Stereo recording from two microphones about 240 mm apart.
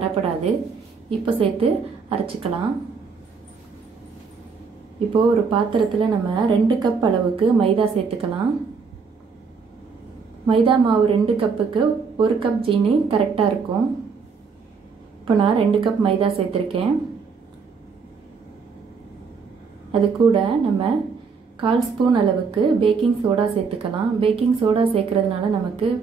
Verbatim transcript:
வரப்படாது. இப்போ சேர்த்து அரைச்சிக்கலாம். இப்போ ஒரு பாத்திரத்தில் நம்ம ரெண்டு கப் அளவுக்கு மைதா சேர்த்துக்கலாம். மைதா மாவு ரெண்டு கப்புக்கு ஒரு கப் ஜீனி கரெக்டாக இருக்கும். இப்போ நான் ரெண்டு கப் மைதா சேர்த்துருக்கேன். அது கூட நம்ம கால் ஸ்பூன் அளவுக்கு பேக்கிங் சோடா சேர்த்துக்கலாம். பேக்கிங் சோடா சேர்க்கறதுனால நமக்கு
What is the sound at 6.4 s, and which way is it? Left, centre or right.
A woman's voice, centre.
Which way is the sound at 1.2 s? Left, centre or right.
Right.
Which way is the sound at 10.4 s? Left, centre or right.
Right.